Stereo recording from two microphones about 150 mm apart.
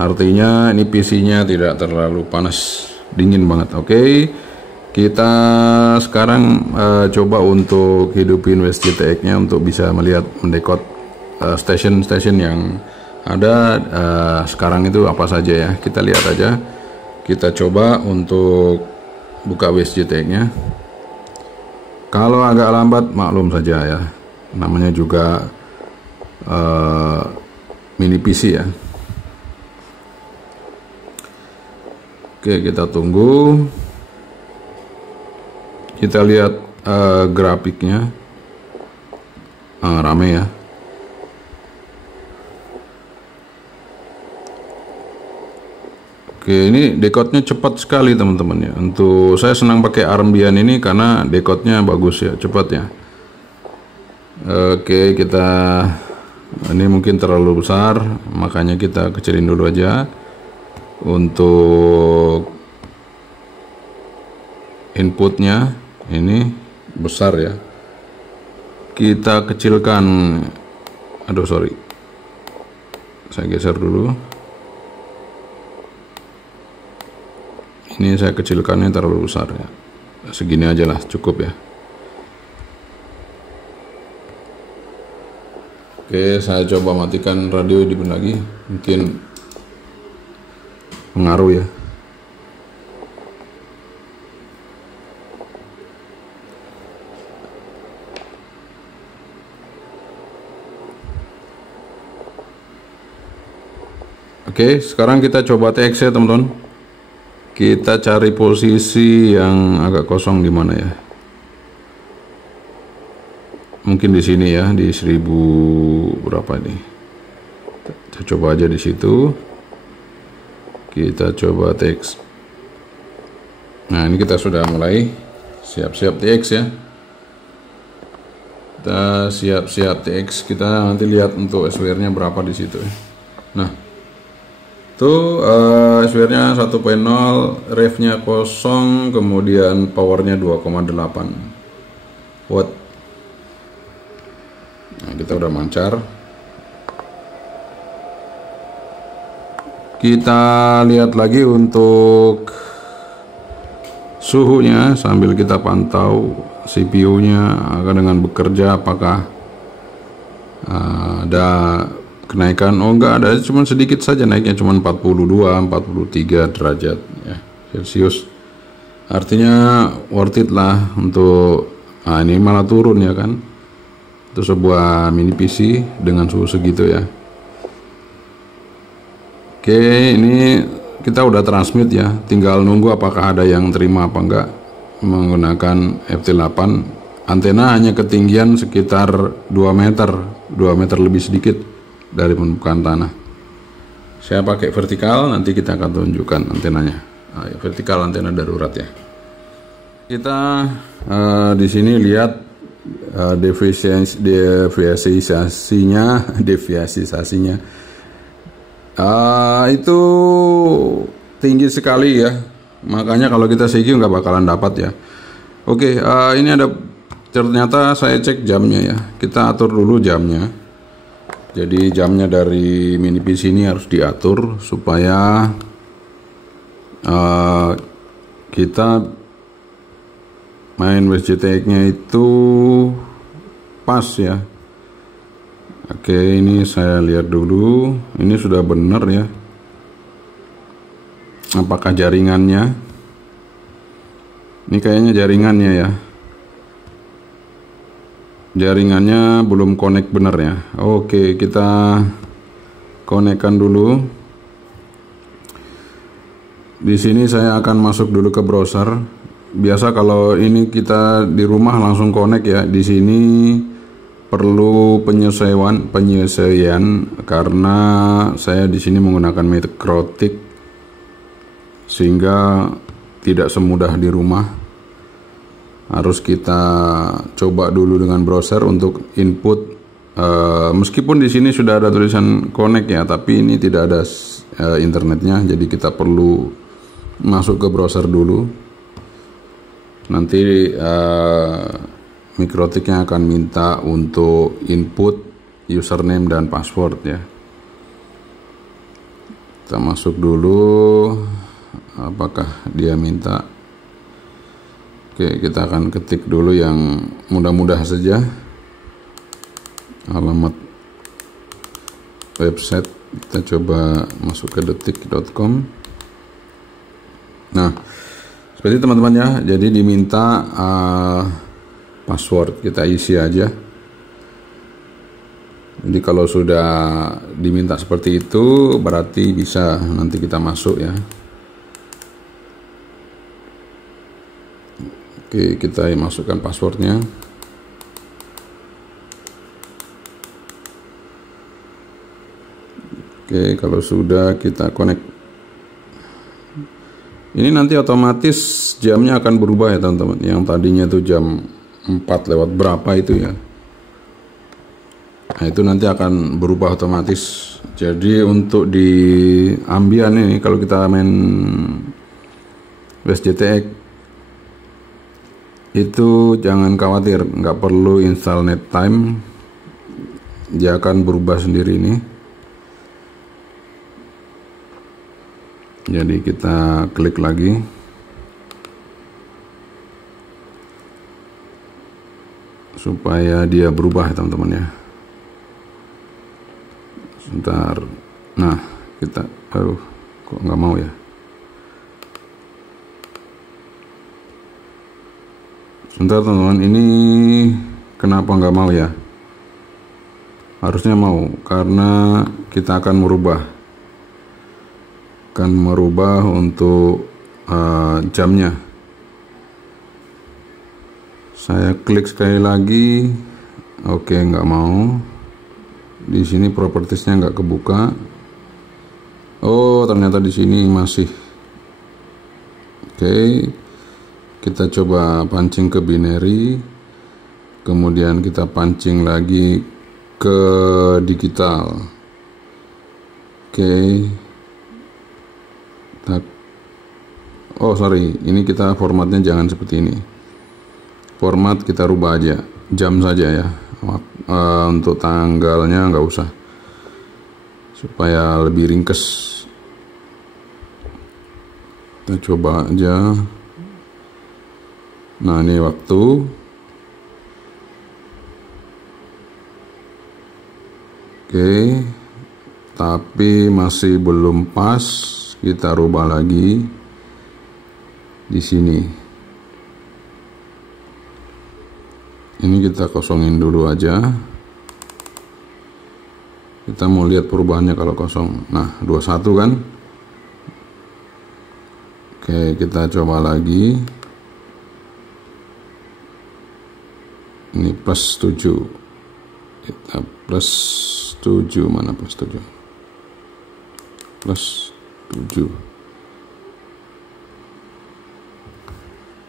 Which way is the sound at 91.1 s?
15° right (ahead or behind).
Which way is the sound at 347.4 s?
15° right (ahead or behind).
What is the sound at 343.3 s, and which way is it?
Speech, 15° right (ahead or behind).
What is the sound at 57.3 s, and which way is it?
Speech, centre (ahead or behind).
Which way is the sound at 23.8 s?
15° right (ahead or behind).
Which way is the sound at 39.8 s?
10° right (ahead or behind).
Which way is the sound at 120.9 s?
5° right (ahead or behind).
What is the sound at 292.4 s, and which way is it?
Speech, 20° right (ahead or behind).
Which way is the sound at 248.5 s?
5° right (ahead or behind).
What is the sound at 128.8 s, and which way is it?
Mantra, 5° right (ahead or behind).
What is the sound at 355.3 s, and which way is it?
Speech, 5° right (ahead or behind).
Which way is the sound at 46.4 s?
5° right (ahead or behind).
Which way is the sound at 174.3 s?
10° left (ahead or behind).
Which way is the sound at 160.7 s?
Centre (ahead or behind).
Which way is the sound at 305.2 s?
30° right (ahead or behind).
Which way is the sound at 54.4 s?
10° right (ahead or behind).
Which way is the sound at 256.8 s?
15° right (ahead or behind).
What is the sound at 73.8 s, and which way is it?
Speech, centre (ahead or behind).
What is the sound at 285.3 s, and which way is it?
A man's voice, 25° right (ahead or behind).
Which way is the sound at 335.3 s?
25° right (ahead or behind).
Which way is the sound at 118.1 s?
5° right (ahead or behind).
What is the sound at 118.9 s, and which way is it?
Speech, 5° right (ahead or behind).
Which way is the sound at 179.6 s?
Centre (ahead or behind).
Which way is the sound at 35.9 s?
10° right (ahead or behind).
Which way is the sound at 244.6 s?
10° right (ahead or behind).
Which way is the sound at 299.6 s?
30° right (ahead or behind).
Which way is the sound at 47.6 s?
5° right (ahead or behind).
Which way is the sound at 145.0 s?
5° left (ahead or behind).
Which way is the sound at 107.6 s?
5° right (ahead or behind).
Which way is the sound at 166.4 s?
5° left (ahead or behind).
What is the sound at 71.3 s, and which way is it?
Speech, centre (ahead or behind).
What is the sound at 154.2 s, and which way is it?
Speech, 5° right (ahead or behind).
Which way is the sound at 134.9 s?
15° left (ahead or behind).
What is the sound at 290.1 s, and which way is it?
Speech, 10° right (ahead or behind).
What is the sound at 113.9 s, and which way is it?
Speech, 5° right (ahead or behind).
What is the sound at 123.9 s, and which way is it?
Speech, 5° right (ahead or behind).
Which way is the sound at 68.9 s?
5° right (ahead or behind).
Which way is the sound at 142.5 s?
15° left (ahead or behind).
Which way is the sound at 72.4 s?
5° right (ahead or behind).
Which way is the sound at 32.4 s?
15° right (ahead or behind).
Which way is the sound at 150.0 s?
5° right (ahead or behind).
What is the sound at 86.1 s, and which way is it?
A man's voice, 15° right (ahead or behind).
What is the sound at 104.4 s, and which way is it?
Speech, 5° right (ahead or behind).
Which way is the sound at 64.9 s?
5° right (ahead or behind).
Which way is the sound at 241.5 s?
10° right (ahead or behind).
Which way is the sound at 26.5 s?
15° right (ahead or behind).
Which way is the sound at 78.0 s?
Centre (ahead or behind).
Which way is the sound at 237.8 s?
15° right (ahead or behind).